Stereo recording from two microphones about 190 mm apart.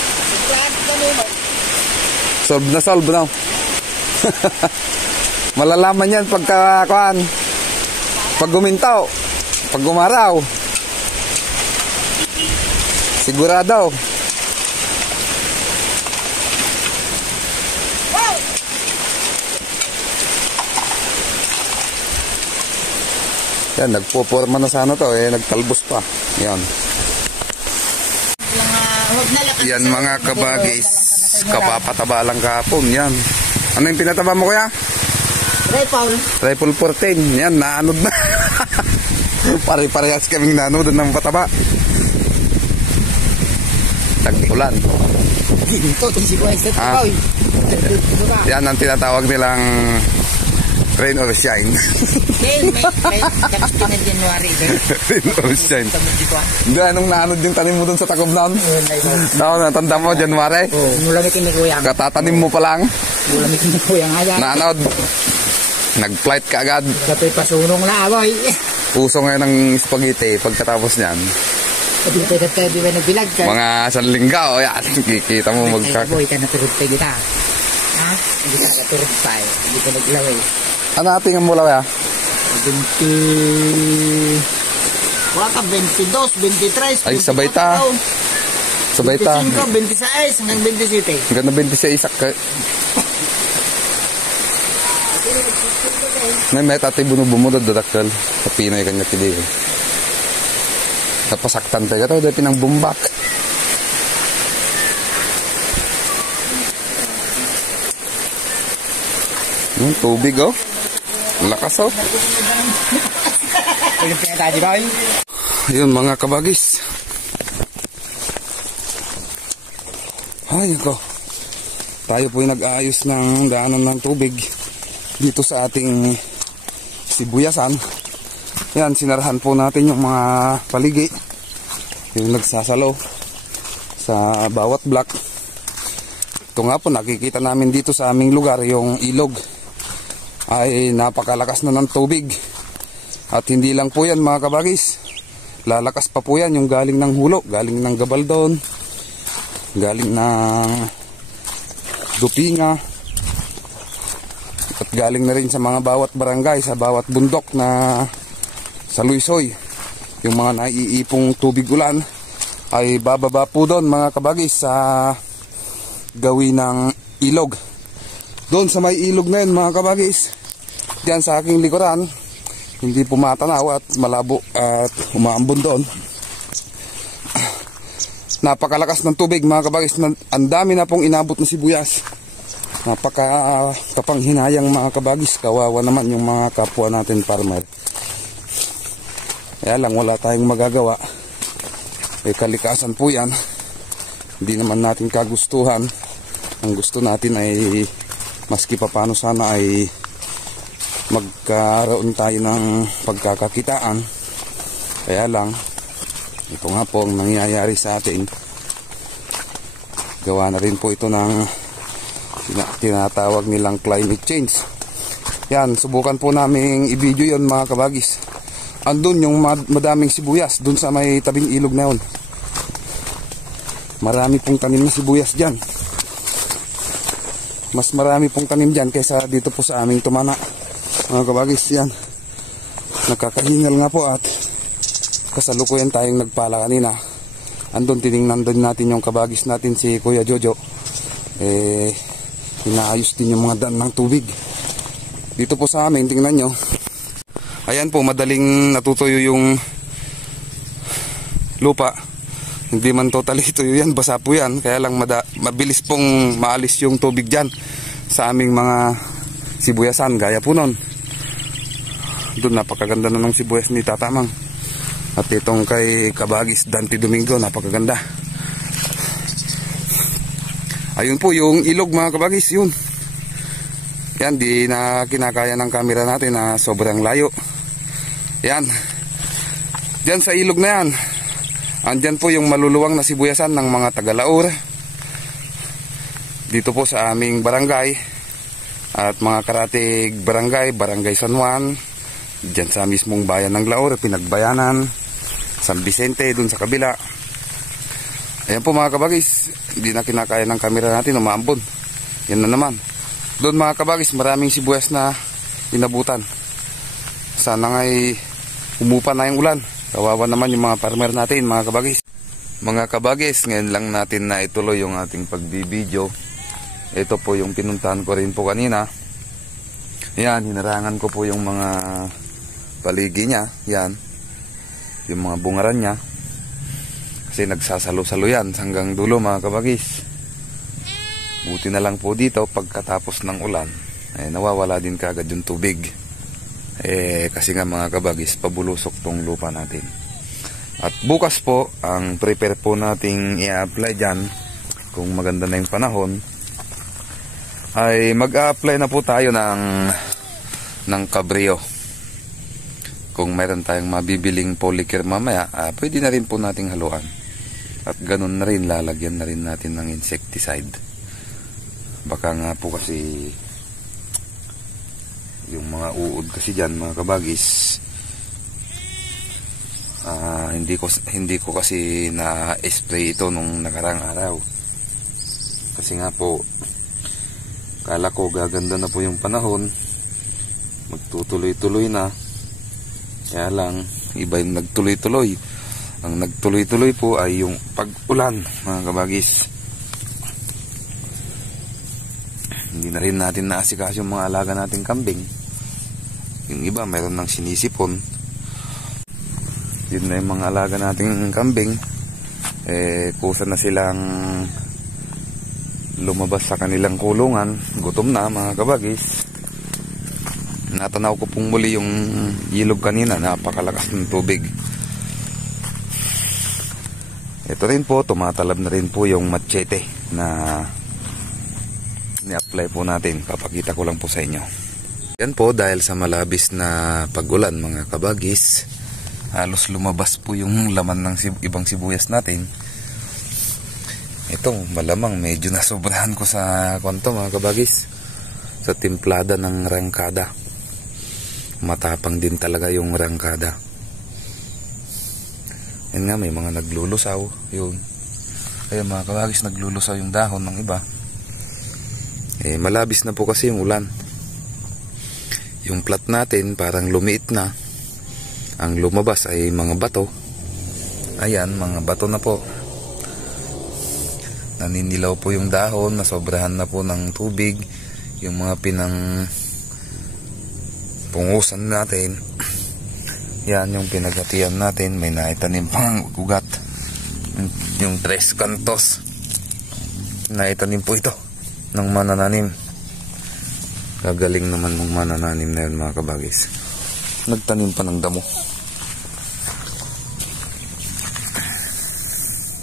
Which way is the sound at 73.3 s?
Centre (ahead or behind).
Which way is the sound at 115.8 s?
5° left (ahead or behind).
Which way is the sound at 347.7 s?
10° left (ahead or behind).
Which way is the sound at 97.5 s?
10° right (ahead or behind).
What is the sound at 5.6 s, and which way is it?
Speech, 15° left (ahead or behind).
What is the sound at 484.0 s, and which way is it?
A man's voice, 20° left (ahead or behind).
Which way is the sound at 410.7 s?
Centre (ahead or behind).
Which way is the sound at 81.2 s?
10° right (ahead or behind).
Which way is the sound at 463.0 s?
Centre (ahead or behind).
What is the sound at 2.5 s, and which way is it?
Speech, 10° left (ahead or behind).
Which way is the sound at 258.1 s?
5° left (ahead or behind).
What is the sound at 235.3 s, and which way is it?
A man's voice, 30° left (ahead or behind).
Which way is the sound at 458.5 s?
5° left (ahead or behind).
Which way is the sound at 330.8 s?
65° left (ahead or behind).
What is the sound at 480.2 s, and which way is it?
A man's voice, 10° left (ahead or behind).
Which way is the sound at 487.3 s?
25° left (ahead or behind).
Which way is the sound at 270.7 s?
Centre (ahead or behind).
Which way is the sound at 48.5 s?
Centre (ahead or behind).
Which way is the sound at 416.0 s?
10° left (ahead or behind).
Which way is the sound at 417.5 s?
5° left (ahead or behind).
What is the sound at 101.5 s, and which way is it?
Speech, 15° right (ahead or behind).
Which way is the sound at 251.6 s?
5° left (ahead or behind).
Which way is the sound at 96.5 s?
Centre (ahead or behind).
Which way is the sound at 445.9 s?
10° right (ahead or behind).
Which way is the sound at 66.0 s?
Centre (ahead or behind).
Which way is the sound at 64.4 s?
5° right (ahead or behind).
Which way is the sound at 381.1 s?
5° left (ahead or behind).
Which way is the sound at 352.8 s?
Centre (ahead or behind).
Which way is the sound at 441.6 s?
Centre (ahead or behind).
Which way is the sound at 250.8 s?
Centre (ahead or behind).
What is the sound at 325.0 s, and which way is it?
Speech, 20° right (ahead or behind).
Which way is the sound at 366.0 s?
Centre (ahead or behind).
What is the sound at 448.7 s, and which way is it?
Speech, centre (ahead or behind).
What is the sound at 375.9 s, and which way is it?
Speech, 5° left (ahead or behind).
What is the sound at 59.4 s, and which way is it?
Speech, 15° left (ahead or behind).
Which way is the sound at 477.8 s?
5° left (ahead or behind).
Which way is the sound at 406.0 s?
Centre (ahead or behind).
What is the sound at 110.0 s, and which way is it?
Speech, 10° right (ahead or behind).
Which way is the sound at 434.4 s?
Centre (ahead or behind).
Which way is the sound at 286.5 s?
5° left (ahead or behind).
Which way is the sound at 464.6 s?
Centre (ahead or behind).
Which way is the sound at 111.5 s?
5° left (ahead or behind).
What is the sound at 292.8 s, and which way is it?
A man's voice, 5° left (ahead or behind).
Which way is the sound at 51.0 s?
15° left (ahead or behind).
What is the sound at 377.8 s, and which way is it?
Speech, 5° left (ahead or behind).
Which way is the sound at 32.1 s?
5° left (ahead or behind).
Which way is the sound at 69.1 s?
10° left (ahead or behind).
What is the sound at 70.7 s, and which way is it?
Speech, 5° right (ahead or behind).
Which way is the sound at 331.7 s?
Centre (ahead or behind).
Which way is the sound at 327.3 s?
Centre (ahead or behind).